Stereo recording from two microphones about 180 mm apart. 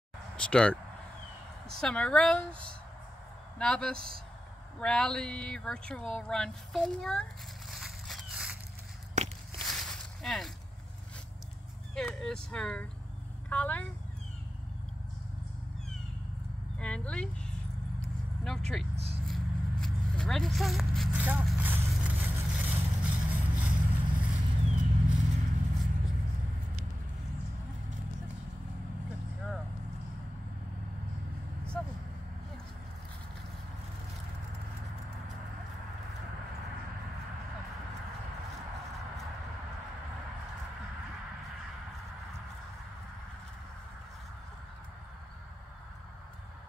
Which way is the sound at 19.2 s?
Centre (ahead or behind).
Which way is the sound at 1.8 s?
5° left (ahead or behind).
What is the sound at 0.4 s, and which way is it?
Speech, 5° left (ahead or behind).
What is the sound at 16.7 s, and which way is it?
Speech, 5° left (ahead or behind).